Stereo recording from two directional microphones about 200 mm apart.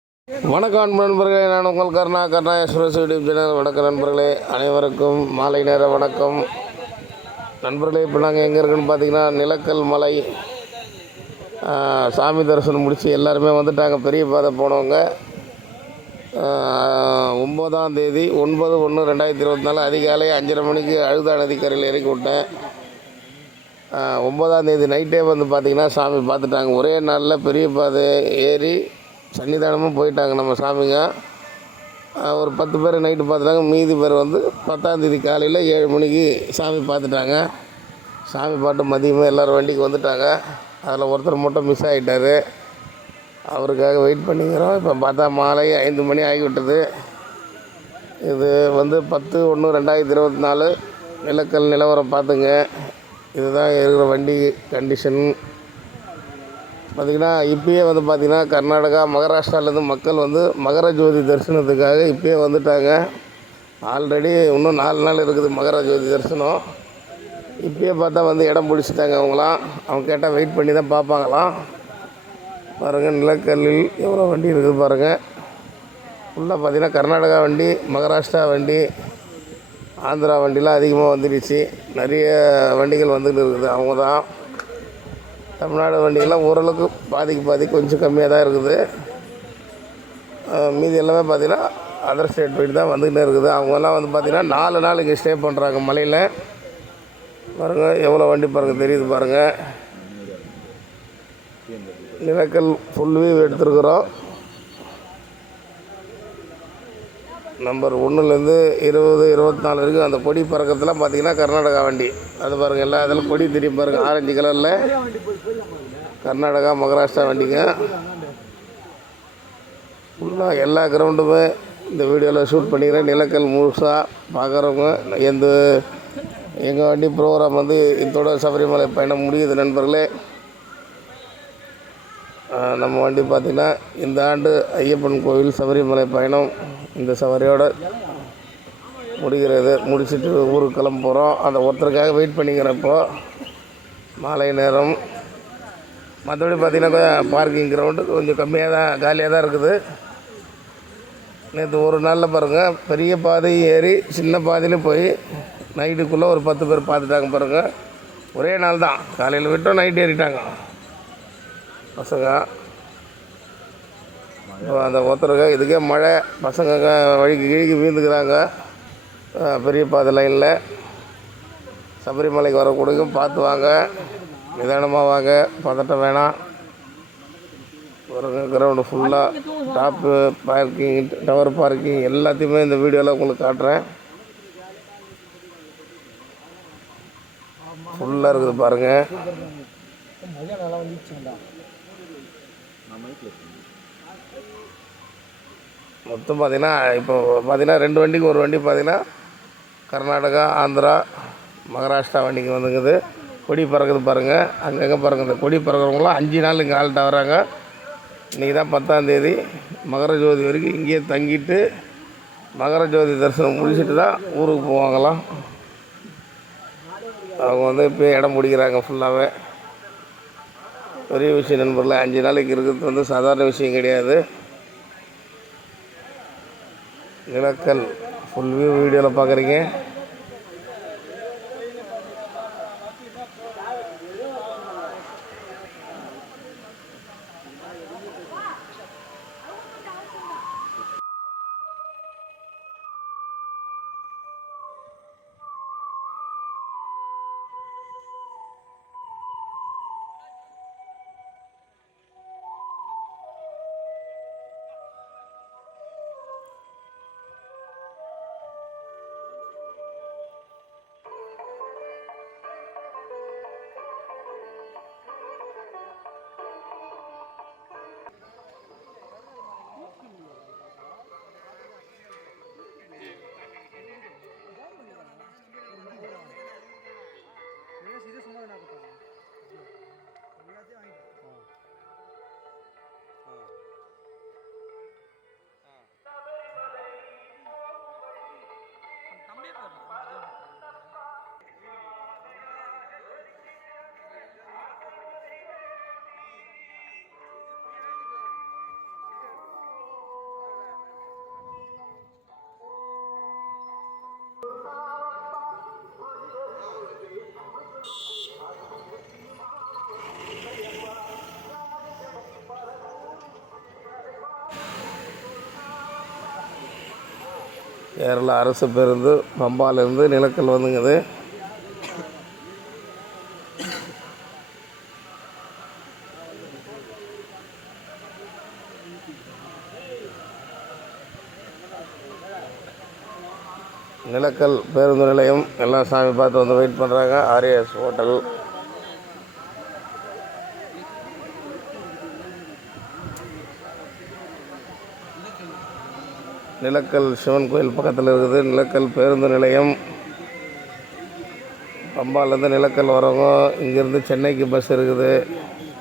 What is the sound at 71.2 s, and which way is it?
A man's voice, 15° right (ahead or behind).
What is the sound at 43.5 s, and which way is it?
A man's voice, 15° right (ahead or behind).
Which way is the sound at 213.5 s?
5° right (ahead or behind).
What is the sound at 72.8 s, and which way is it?
A man's voice, 10° right (ahead or behind).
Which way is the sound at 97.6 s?
10° right (ahead or behind).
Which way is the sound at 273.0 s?
55° left (ahead or behind).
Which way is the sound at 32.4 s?
25° right (ahead or behind).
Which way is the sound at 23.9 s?
20° right (ahead or behind).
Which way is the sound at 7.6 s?
20° right (ahead or behind).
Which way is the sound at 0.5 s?
30° right (ahead or behind).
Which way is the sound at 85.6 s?
15° right (ahead or behind).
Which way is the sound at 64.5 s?
10° right (ahead or behind).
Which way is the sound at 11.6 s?
25° right (ahead or behind).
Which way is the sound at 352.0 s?
10° right (ahead or behind).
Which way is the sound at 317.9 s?
15° right (ahead or behind).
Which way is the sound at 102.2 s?
10° right (ahead or behind).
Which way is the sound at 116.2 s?
15° right (ahead or behind).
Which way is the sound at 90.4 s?
15° right (ahead or behind).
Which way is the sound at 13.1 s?
20° right (ahead or behind).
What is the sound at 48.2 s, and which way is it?
Speech, 20° right (ahead or behind).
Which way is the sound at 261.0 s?
40° left (ahead or behind).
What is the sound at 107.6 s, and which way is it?
Speech, 10° right (ahead or behind).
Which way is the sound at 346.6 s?
15° right (ahead or behind).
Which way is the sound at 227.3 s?
15° right (ahead or behind).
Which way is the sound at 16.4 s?
30° right (ahead or behind).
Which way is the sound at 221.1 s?
10° right (ahead or behind).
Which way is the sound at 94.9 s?
15° right (ahead or behind).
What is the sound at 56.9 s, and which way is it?
A man's voice, 20° right (ahead or behind).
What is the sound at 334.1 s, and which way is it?
Speech, 15° right (ahead or behind).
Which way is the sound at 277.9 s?
25° right (ahead or behind).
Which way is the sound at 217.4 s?
5° right (ahead or behind).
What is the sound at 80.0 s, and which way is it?
A man's voice, 15° right (ahead or behind).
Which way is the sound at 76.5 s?
15° right (ahead or behind).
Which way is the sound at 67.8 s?
20° right (ahead or behind).